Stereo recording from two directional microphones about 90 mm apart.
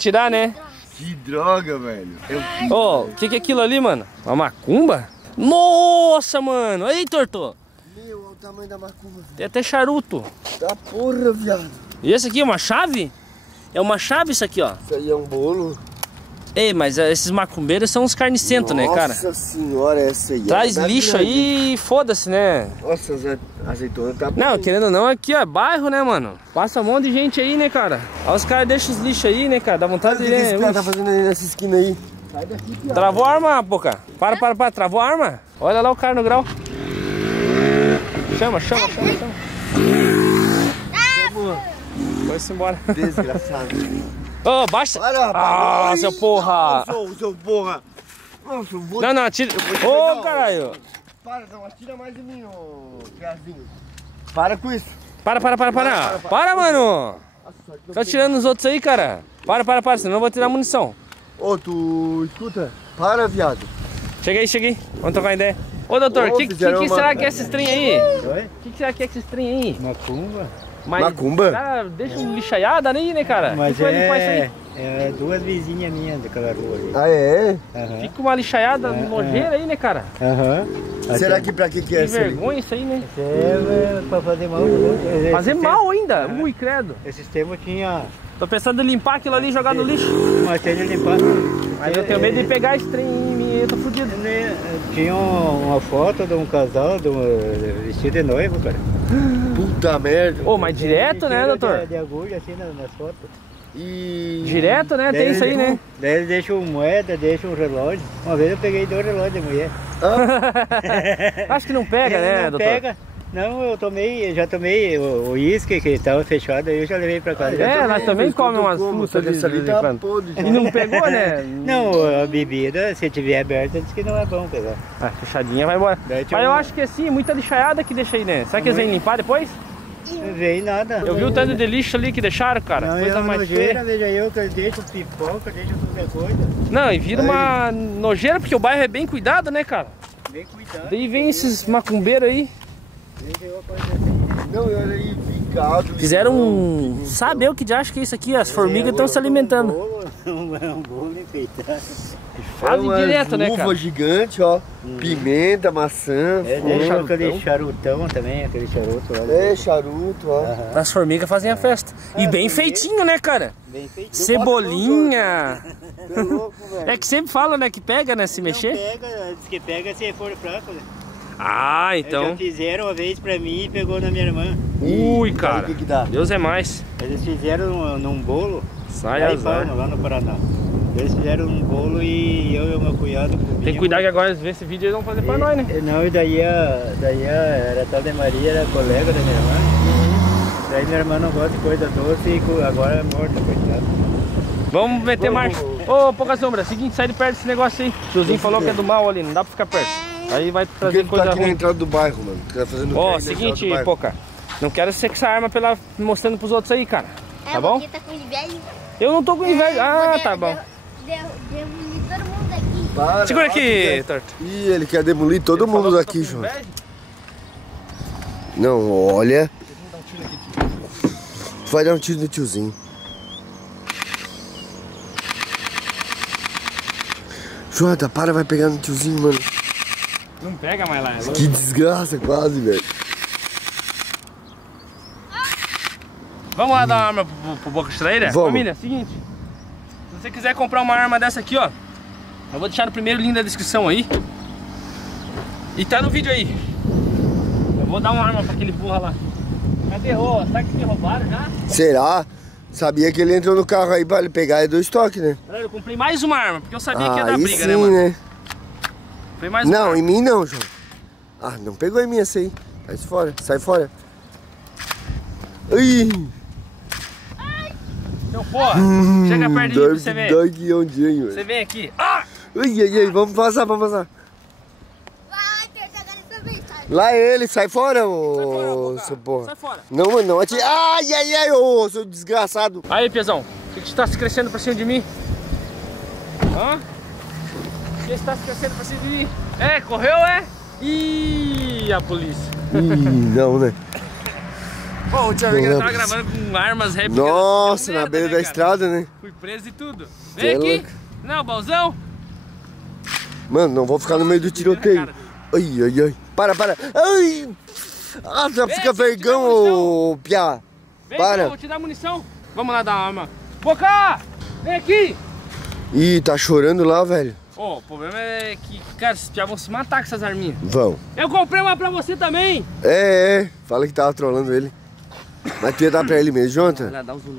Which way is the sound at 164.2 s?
35° right (ahead or behind).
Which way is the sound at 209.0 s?
30° right (ahead or behind).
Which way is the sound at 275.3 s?
40° right (ahead or behind).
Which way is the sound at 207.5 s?
10° right (ahead or behind).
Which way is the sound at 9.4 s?
5° right (ahead or behind).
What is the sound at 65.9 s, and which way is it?
Speech, 5° left (ahead or behind).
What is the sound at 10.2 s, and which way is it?
Speech, 45° right (ahead or behind).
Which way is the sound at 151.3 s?
50° right (ahead or behind).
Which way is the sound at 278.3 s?
35° left (ahead or behind).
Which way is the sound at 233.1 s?
30° right (ahead or behind).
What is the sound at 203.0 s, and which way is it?
Speech, 25° right (ahead or behind).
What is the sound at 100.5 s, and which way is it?
Speech, 35° right (ahead or behind).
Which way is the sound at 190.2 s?
40° right (ahead or behind).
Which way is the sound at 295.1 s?
40° right (ahead or behind).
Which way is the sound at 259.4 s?
Centre (ahead or behind).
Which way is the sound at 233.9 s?
30° right (ahead or behind).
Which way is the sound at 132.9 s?
45° right (ahead or behind).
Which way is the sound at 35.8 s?
25° left (ahead or behind).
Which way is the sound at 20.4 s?
Centre (ahead or behind).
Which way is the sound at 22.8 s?
5° right (ahead or behind).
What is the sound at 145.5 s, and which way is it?
Speech, 30° right (ahead or behind).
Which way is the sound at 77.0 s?
40° left (ahead or behind).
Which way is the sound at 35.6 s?
5° left (ahead or behind).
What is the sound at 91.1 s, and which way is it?
Speech, 40° right (ahead or behind).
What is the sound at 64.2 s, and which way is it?
Speech, 25° right (ahead or behind).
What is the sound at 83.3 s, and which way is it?
Speech, 20° right (ahead or behind).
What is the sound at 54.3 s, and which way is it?
Speech, 30° right (ahead or behind).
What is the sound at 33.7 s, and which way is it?
Speech, 35° right (ahead or behind).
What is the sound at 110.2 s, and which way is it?
Speech, 35° right (ahead or behind).